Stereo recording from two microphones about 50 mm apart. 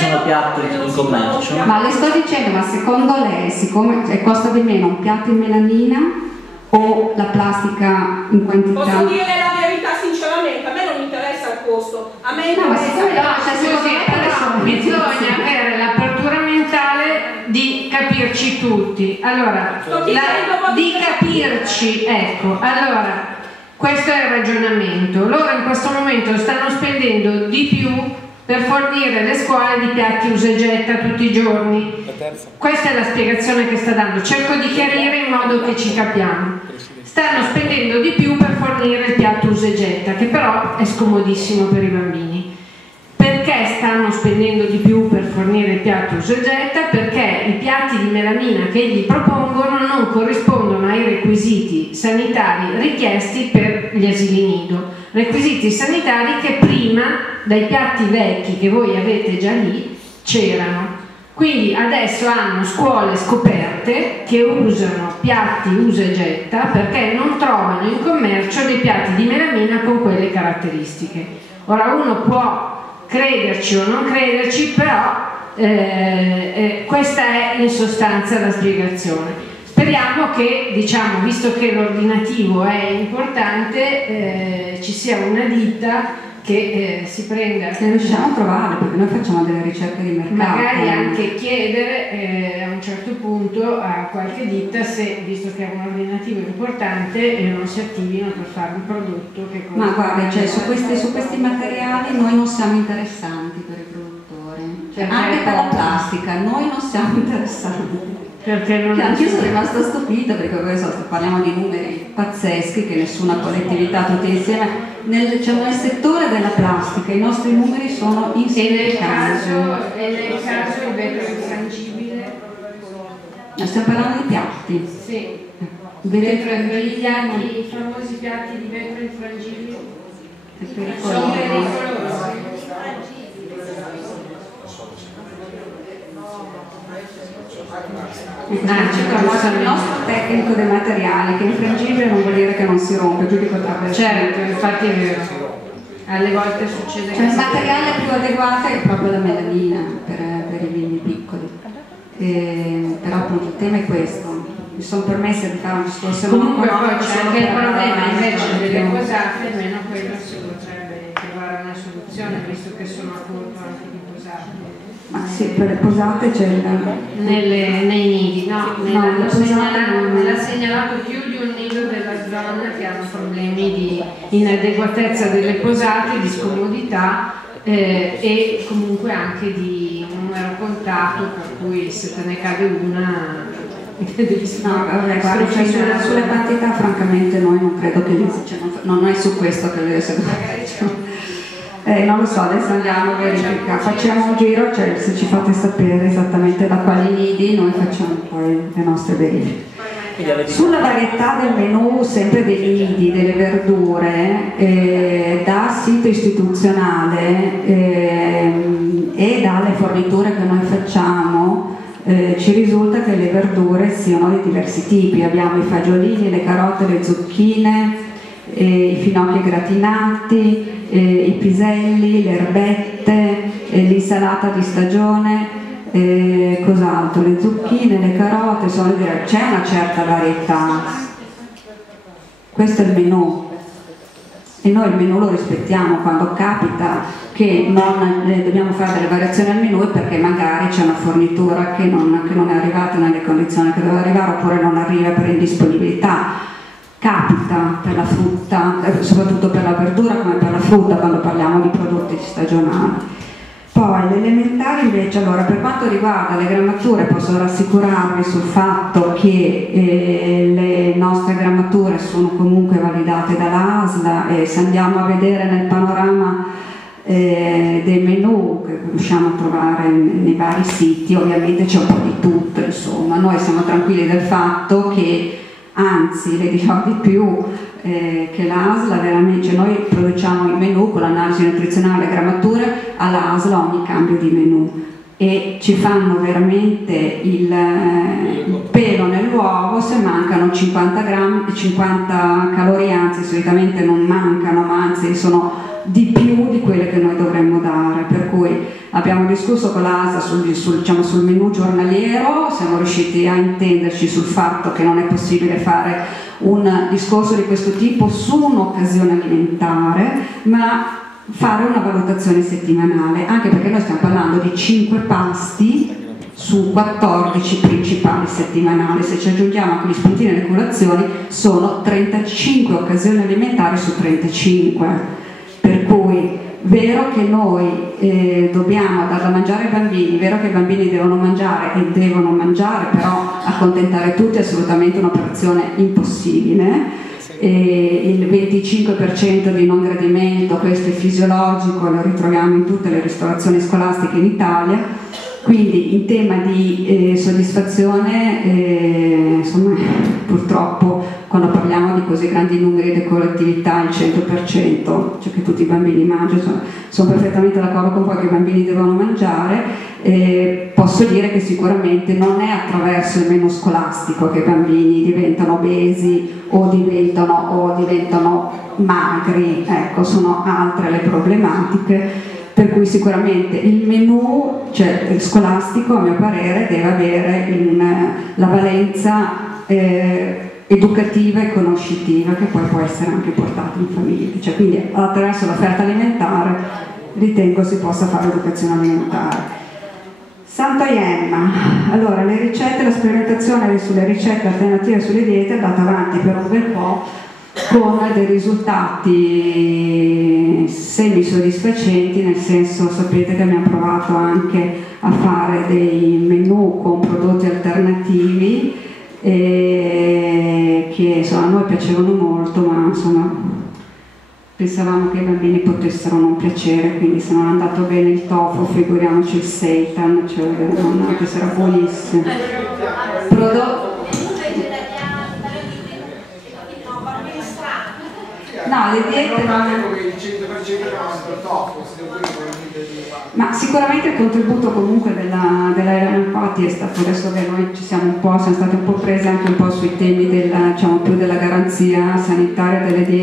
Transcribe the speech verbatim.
sono piatti in commercio. Ma le sto dicendo, ma secondo lei, siccome costa di meno un piatto in melamina o la plastica in quantità? Posso dire la verità sinceramente, a me non mi interessa il costo, a me no, interessa no, no, cioè, così, però bisogna avere l'apertura mentale di capirci tutti. Allora, la, di capirci, ecco, allora questo è il ragionamento. Loro in questo momento stanno spendendo di più per fornire le scuole di piatti usa e getta tutti i giorni. Questa è la spiegazione che sta dando. Cerco di chiarire in modo che ci capiamo. Stanno spendendo di più per fornire il piatto usa e getta, che però è scomodissimo per i bambini. Perché stanno spendendo di più per fornire il piatto usa e getta? Perché i piatti di melamina che gli propongono non corrispondono ai requisiti sanitari richiesti per gli asili nido. Requisiti sanitari che prima, dai piatti vecchi che voi avete già lì, c'erano. Quindi adesso hanno scuole scoperte che usano piatti usa e getta perché non trovano in commercio dei piatti di melamina con quelle caratteristiche. Ora uno può crederci o non crederci, però eh, eh, questa è in sostanza la spiegazione. Speriamo che, diciamo, visto che l'ordinativo è importante, eh, ci sia una ditta che eh, si prenda... Se riusciamo a trovarle, perché noi facciamo delle ricerche di mercato. Magari anche chiedere eh, a un certo punto a qualche ditta se, visto che è un ordinativo importante, eh, non si attivino per fare un prodotto che... Ma guarda, cioè, su, questi, su questi materiali noi non siamo interessanti per i produttori, cioè, anche per la plastica, noi non siamo interessanti. Perché non cioè, anche io sono rimasta stupita perché questo, parliamo di numeri pazzeschi che nessuna collettività tutti insieme nel, diciamo, nel settore della plastica i nostri numeri sono insignificanti. E nel caso il vetro infrangibile? Stiamo parlando di piatti. Sì, vetro infrangibile, i famosi piatti di vetro infrangibile sono pericolosi. Ah, cioè, il nostro tecnico dei materiali che infrangibile non vuol dire che non si rompe, più di potrebbe. Certo, infatti è vero, alle volte succede. Cioè, il materiale più adeguato è proprio la melamina per, per i bimbi piccoli, e, però appunto il tema è questo. Mi sono permessa di fare un discorso. Comunque poi c'è anche il problema invece delle posate, almeno quello si potrebbe trovare una soluzione visto che sono a corto anche di posate. Ma sì, per le posate c'è nei nidi, no, no nella, segnalato, me l'ha segnalato più di un nido della zona che hanno problemi di inadeguatezza delle posate, di scomodità eh, e comunque anche di numero contato, per cui se te ne cade una devi no, vabbè, guarda, cioè, sulle, sulle quantità francamente noi non credo che cioè, non, non è su questo che deve essere. Eh, non lo so, adesso andiamo a verificare, facciamo un giro, cioè se ci fate sapere esattamente da quali nidi noi facciamo poi le nostre verifiche. Sulla varietà del menù, sempre dei nidi, delle verdure, eh, da sito istituzionale eh, e dalle forniture che noi facciamo, eh, ci risulta che le verdure siano di diversi tipi. Abbiamo i fagiolini, le carote, le zucchine, eh, i finocchi gratinati, Eh, i piselli, le erbette, eh, l'insalata di stagione, eh, cos'altro, le zucchine, le carote, c'è una certa varietà. Questo è il menù. e noi il menù lo rispettiamo. Quando capita che non eh, dobbiamo fare delle variazioni al menù è perché magari c'è una fornitura che non, che non è arrivata nelle condizioni che doveva arrivare, oppure non arriva per indisponibilità. Capita per la frutta, soprattutto per la verdura come per la frutta quando parliamo di prodotti stagionali. Poi l'elementare invece, allora, per quanto riguarda le grammature posso rassicurarvi sul fatto che eh, le nostre grammature sono comunque validate dall'A S L A, e se andiamo a vedere nel panorama eh, dei menu che riusciamo a trovare nei vari siti, ovviamente c'è un po' di tutto, insomma. Noi siamo tranquilli del fatto che, anzi, le dirò di più, eh, che l'A S L A veramente, cioè noi produciamo i menu con l'analisi nutrizionale e grammature all'A S L A ogni cambio di menu, e ci fanno veramente il, eh, il pelo nell'uovo se mancano cinquanta grammi, cinquanta calorie, anzi solitamente non mancano, ma anzi sono di più di quelle che noi dovremmo dare. Per cui abbiamo discusso con l'A S L A sul, sul, diciamo, sul menù giornaliero, siamo riusciti a intenderci sul fatto che non è possibile fare un discorso di questo tipo su un'occasione alimentare, ma fare una valutazione settimanale, anche perché noi stiamo parlando di cinque pasti su quattordici principali settimanali. Se ci aggiungiamo anche gli spuntini e le colazioni sono trentacinque occasioni alimentari su trentacinque, per cui vero che noi eh, dobbiamo dar da mangiare ai bambini, vero che i bambini devono mangiare e devono mangiare, però accontentare tutti è assolutamente un'operazione impossibile. E il venticinque per cento di non gradimento, questo è fisiologico, lo ritroviamo in tutte le ristorazioni scolastiche in Italia, quindi in tema di eh, soddisfazione eh, insomma, purtroppo quando parliamo di così grandi numeri di collettività, il cento per cento, cioè che tutti i bambini mangiano, sono, sono perfettamente d'accordo con voi che i bambini devono mangiare. Eh, posso dire che sicuramente non è attraverso il menù scolastico che i bambini diventano obesi o diventano, o diventano magri, ecco, sono altre le problematiche. Per cui sicuramente il menù, cioè, scolastico, a mio parere, deve avere in, la valenza eh, educativa e conoscitiva che poi può essere anche portata in famiglia. Cioè, quindi attraverso l'offerta alimentare ritengo si possa fare educazione alimentare. Santa Iemma, allora le ricette, la sperimentazione sulle ricette alternative sulle diete è andata avanti per un bel po', con dei risultati semi-soddisfacenti, nel senso, sapete che abbiamo provato anche a fare dei menù con prodotti alternativi eh, che insomma, a noi piacevano molto, ma insomma pensavamo che i bambini potessero non piacere, quindi se non è andato bene il tofu figuriamoci il seitan, cioè non, che sarà buonissimo. Prodotto No, le diete non... il cento per cento del tofu, ma sicuramente il contributo comunque della, della Empati è stato, adesso che noi ci siamo un po', siamo stati un po' presi anche un po' sui temi della, diciamo, più della garanzia sanitaria delle diete.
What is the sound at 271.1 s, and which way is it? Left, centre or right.
A woman's voice, centre.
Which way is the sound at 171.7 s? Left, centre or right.
Centre.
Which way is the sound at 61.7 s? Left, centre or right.
Centre.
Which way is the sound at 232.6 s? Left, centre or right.
Centre.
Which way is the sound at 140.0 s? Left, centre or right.
Centre.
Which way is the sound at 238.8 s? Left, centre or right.
Centre.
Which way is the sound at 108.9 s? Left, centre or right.
Centre.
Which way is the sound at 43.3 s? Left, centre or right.
Centre.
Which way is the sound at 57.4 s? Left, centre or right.
Centre.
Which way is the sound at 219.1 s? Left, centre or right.
Centre.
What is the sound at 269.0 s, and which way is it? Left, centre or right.
Speech, centre.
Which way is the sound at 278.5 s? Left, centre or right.
Centre.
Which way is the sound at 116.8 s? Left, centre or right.
Centre.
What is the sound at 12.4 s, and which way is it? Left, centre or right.
A woman's voice, centre.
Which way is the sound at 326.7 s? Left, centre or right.
Centre.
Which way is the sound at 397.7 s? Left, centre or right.
Centre.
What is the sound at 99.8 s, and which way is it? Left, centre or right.
A woman's voice, centre.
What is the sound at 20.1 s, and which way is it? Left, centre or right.
A woman's voice, centre.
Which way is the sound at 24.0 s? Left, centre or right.
Centre.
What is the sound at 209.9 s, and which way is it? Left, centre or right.
A man's voice, centre.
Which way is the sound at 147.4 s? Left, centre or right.
Centre.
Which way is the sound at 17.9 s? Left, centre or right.
Centre.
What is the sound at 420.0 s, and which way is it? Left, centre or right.
Speech, centre.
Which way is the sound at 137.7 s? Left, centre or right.
Centre.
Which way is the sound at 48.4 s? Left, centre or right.
Centre.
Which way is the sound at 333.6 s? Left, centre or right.
Centre.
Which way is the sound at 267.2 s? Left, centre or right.
Centre.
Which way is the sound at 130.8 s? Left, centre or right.
Centre.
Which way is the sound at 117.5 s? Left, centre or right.
Centre.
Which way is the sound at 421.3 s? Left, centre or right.
Centre.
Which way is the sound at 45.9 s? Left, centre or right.
Centre.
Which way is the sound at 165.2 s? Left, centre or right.
Centre.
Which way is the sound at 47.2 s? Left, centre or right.
Centre.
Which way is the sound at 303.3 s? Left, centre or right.
Centre.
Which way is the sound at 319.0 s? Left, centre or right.
Centre.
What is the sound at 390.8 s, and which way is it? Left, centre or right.
A woman's voice, centre.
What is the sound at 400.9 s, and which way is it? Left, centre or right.
Speech, centre.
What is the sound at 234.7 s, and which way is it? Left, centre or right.
Speech, centre.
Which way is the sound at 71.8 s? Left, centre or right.
Centre.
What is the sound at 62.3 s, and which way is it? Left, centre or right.
A woman's voice, centre.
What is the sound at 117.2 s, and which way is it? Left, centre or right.
Speech, centre.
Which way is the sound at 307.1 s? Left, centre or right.
Centre.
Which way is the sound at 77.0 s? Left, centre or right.
Centre.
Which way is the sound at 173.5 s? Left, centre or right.
Centre.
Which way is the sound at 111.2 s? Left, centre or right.
Centre.